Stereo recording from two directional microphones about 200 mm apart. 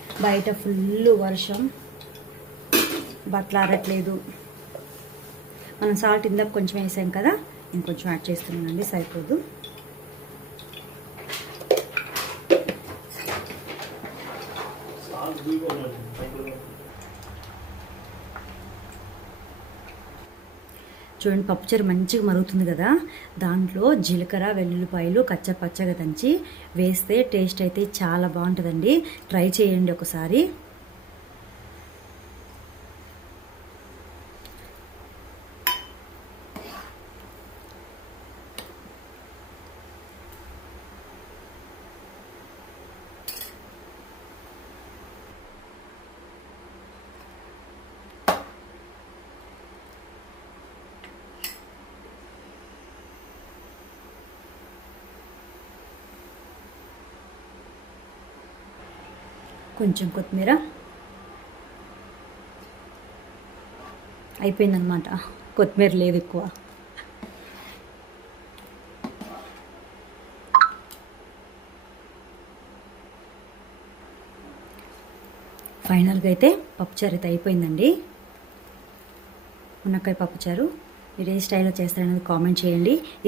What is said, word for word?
బయట ఫుల్ వర్షం, బట్టలు ఆరట్లేదు. మనం సాల్ట్ ఇందాక కొంచెం వేసాం కదా, ఇంకొంచెం యాడ్ చేస్తున్నానండి, సరిపోదు. చూడండి పప్పుచారు మంచిగా మరుగుతుంది కదా, దాంట్లో జీలకర్ర వెల్లుల్లిపాయలు కచ్చపచ్చగా దంచి వేస్తే టేస్ట్ అయితే చాలా బాగుంటుందండి. ట్రై చేయండి ఒకసారి. కొంచెం కొత్తిమీర అయిపోయిందనమాట, కొత్తిమీర లేదు ఎక్కువ. ఫైనల్గా అయితే పప్పుచారు అయితే అయిపోయిందండి. మునక్కాయ పప్పుచారు మీరు ఏ స్టైల్లో చేస్తారనేది కామెంట్ చేయండి.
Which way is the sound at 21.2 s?
55° right (ahead or behind).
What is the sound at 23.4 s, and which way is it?
Speech, 50° right (ahead or behind).